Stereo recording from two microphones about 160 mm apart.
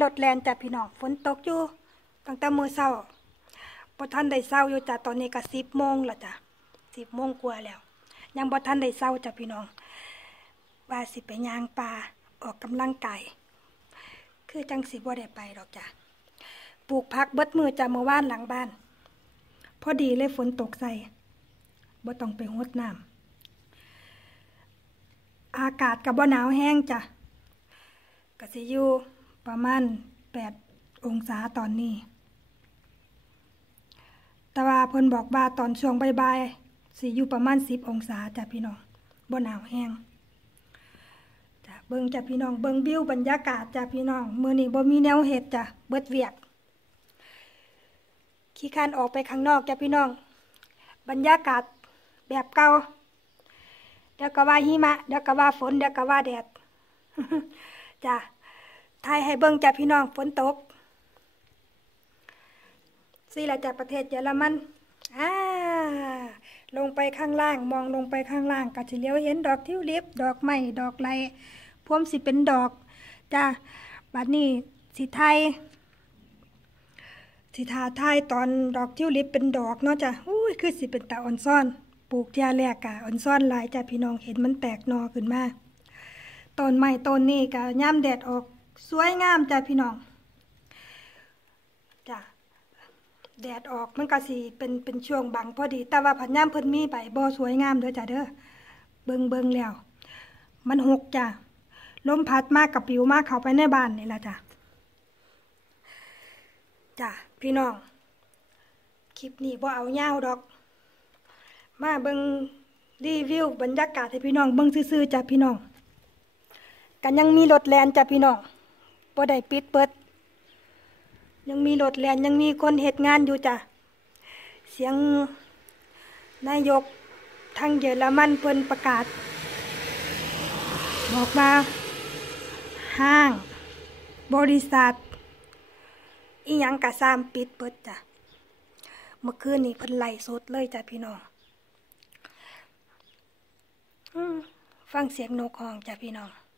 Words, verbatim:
รถแลนจ้ะพี่น้องฝนตกอยู่ตั้งแต่มื้อเช้าบ่ทันได้เช้าอยู่จ้ะตอนนี้ก็สิบโมงแล้วจ้ะสิบโมงกว่าแล้วยังบ่ทันได้เช้าจ้ะพี่น้องว่าสิไปย่างป่าออกกำลังกายคือจังสิบ่ได้ไปดอกจ้ะปลูกผักเบิดมือจ้ะเมื่อวานหลังบ้านพอดีเลยฝนตกใส่บ่ต้องไปรดน้ำอากาศก็บ่หนาวแห้งจ้ะก็สิอยู่ประมาณแปดองศาตอนนี้แต่ว่าเพิ่นบอกว่าตอนช่วงบ่ายๆสิอยู่ประมาณสิบองศาจ้ะพี่น้องบ่หนาวแห้งจ้ะเบิ่งจ้ะพี่น้องเบิ่งวิวบรรยากาศจ้ะพี่น้องมื้อนี้บ่มีแนวเฮ็ดจ้ะเบิดเวียกขี้คร้านออกไปข้างนอกจ้ะพี่น้องบรรยากาศแบบเก่าเดี๋ยวก็ว่าหิมะเดี๋ยวก็ว่าฝนเดี๋ยวก็ว่าแดดจ้ะถ่ายให้เบิ่งจ้ะพี่น้องฝนตกสิละจากประเทศเยอรมันอ่าลงไปข้างล่างมองลงไปข้างล่างก็สิเลี้ยวเห็นดอกทิวลิปดอกไม้ดอกไรพวมสิเป็นดอกจ้ะบัดนี้สิไทยสิทาไทยตอนดอกทิวลิปเป็นดอกเนาะจ้ะอุ้ยคือสิเป็นตาอ่อนซ่อนปลูกเทียแรกกะอ่อนซ่อนหลายจ้ะพี่น้องเห็นมันแตกหน่อขึ้นมาต้นไม้ต้นนี้ก็ย่ำแดดออกสวยงามจ้ะพี่น้องจ้ะแดดออกมันก็สิเป็นเป็นช่วงบังพอดีแต่ว่าผันย่ำเพิ่นมีใบบ่สวยงามเด้อจ้ะเด้อเบิ่งเบิ่งแล้วมันหกจ้ะลมพัดมากกับปิวมากเข้าไปในบ้านนี่ล่ะจ้ะจ้ะพี่น้องคลิปนี้บ่เอายาวดอกมาเบิ่งรีวิวบรรยากาศให้พี่น้องเบิ่งซื่อๆจ้ะพี่น้องกันยังมีรถแล่นจ้ะพี่น้องบ่ได้ปิดเปิดยังมีรถแล่นยังมีคนเฮ็ดงานอยู่จ้ะเสียงนายกทางเยอรมันเพิ่นประกาศบอกว่าห้างบริษัทอีหยังกะซ้ำปิดเปิดจ้ะเมื่อคืนนี้เพิ่นไล่สดเลยจ้ะพี่น้องฟังเสียงนกฮ้องจ้ะพี่น้อง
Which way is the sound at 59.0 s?
15° right (ahead or behind).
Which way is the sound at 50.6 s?
Centre (ahead or behind).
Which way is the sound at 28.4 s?
5° right (ahead or behind).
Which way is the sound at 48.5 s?
Centre (ahead or behind).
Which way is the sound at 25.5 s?
5° right (ahead or behind).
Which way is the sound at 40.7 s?
Centre (ahead or behind).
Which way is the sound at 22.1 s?
Centre (ahead or behind).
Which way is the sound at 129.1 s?
90° right.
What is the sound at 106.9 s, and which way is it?
A woman's voice, 15° right (ahead or behind).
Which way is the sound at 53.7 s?
10° left (ahead or behind).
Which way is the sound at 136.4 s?
10° right (ahead or behind).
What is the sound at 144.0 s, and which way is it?
Speech, 10° left (ahead or behind).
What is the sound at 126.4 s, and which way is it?
A woman's voice, 15° right (ahead or behind).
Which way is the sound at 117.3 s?
15° left (ahead or behind).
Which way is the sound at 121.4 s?
10° left (ahead or behind).